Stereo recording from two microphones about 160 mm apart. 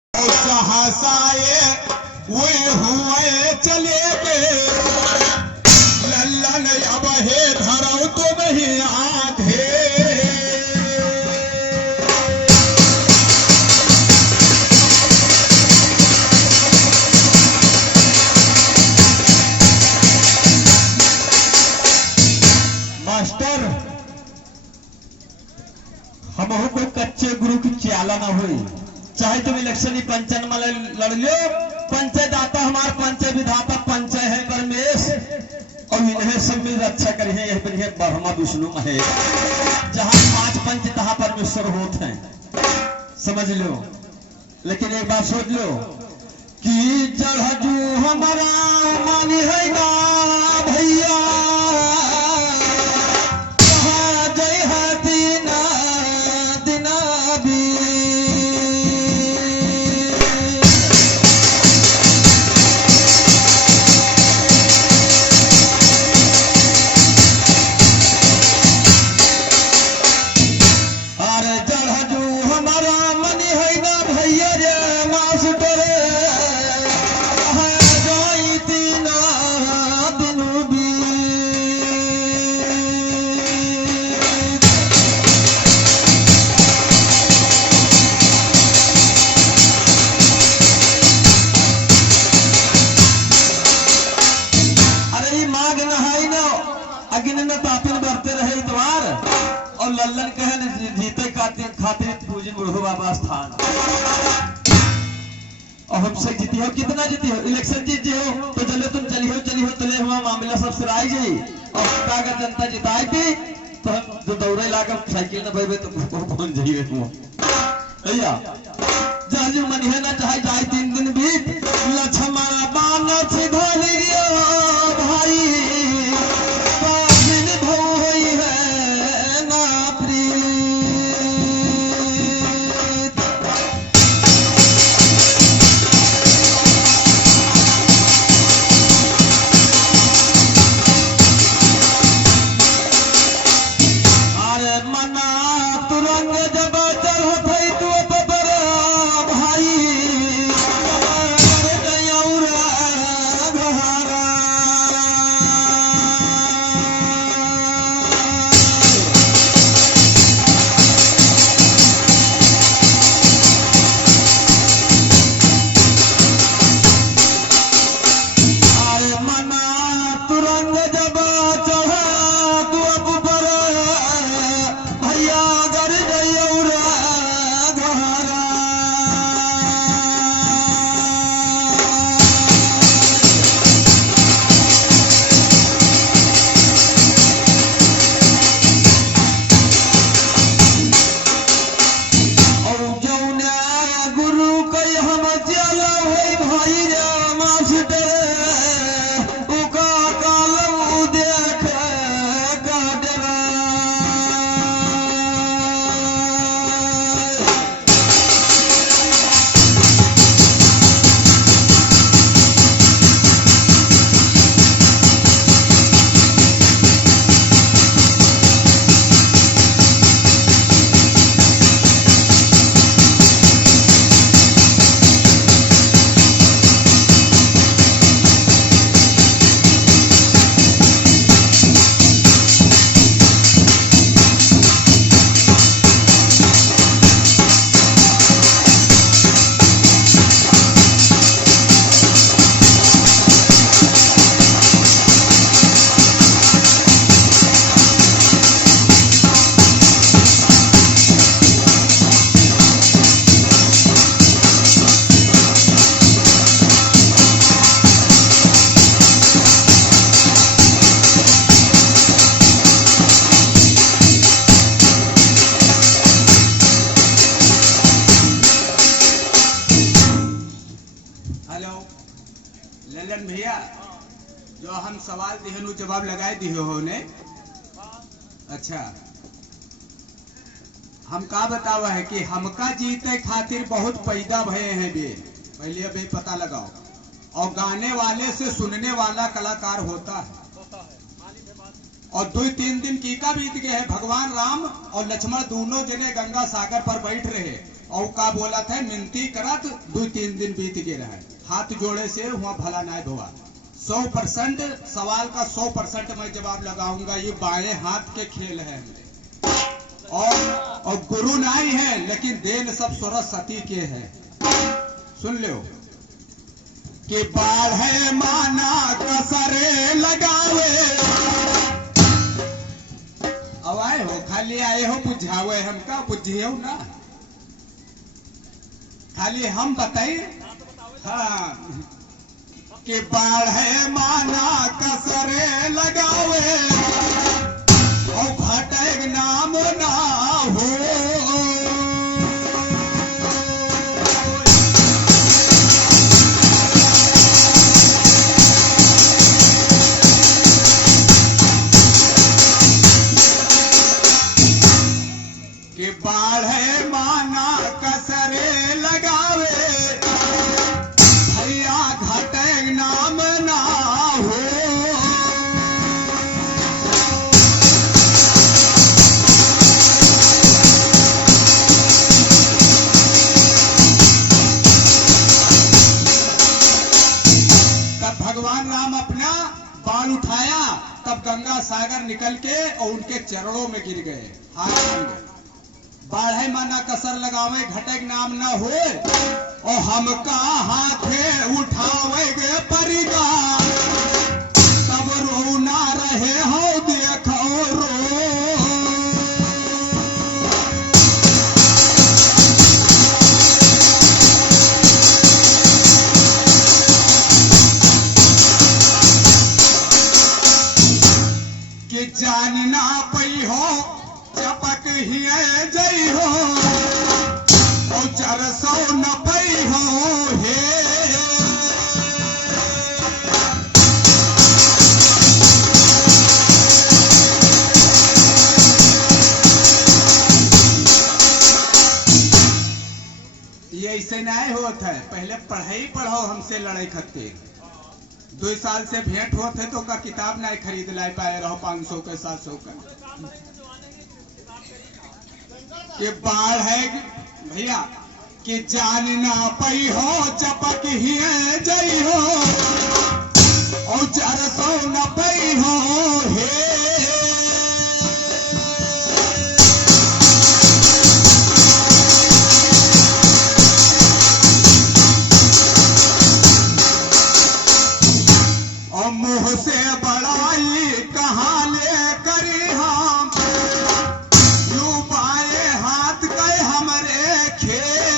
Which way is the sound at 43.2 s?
45° right (ahead or behind).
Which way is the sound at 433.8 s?
25° right (ahead or behind).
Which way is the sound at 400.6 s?
25° right (ahead or behind).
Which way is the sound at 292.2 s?
30° right (ahead or behind).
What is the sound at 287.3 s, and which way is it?
A man's voice, 30° right (ahead or behind).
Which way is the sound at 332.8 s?
30° right (ahead or behind).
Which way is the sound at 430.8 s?
15° left (ahead or behind).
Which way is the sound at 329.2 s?
30° right (ahead or behind).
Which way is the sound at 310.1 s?
30° right (ahead or behind).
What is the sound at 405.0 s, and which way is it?
Music, 15° left (ahead or behind).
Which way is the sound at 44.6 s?
40° right (ahead or behind).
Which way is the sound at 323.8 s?
35° right (ahead or behind).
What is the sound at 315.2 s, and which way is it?
Speech, 30° right (ahead or behind).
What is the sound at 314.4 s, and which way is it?
Music, 30° right (ahead or behind).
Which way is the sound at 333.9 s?
30° right (ahead or behind).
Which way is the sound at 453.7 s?
25° right (ahead or behind).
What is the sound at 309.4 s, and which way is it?
Music, 20° left (ahead or behind).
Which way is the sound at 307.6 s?
30° right (ahead or behind).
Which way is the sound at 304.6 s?
30° right (ahead or behind).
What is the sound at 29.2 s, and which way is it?
A man's voice, 45° right (ahead or behind).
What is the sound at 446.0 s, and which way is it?
Music, 25° right (ahead or behind).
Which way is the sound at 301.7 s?
30° right (ahead or behind).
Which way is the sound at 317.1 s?
30° right (ahead or behind).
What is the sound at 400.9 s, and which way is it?
Music, 15° left (ahead or behind).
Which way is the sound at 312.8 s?
30° right (ahead or behind).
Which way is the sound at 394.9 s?
30° right (ahead or behind).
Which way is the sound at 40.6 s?
50° right (ahead or behind).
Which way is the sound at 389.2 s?
30° right (ahead or behind).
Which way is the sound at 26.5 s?
45° right (ahead or behind).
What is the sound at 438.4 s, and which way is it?
Music, 25° right (ahead or behind).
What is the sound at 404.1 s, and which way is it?
Music, 25° right (ahead or behind).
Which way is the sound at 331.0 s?
30° right (ahead or behind).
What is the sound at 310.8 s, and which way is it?
A man's voice, 30° right (ahead or behind).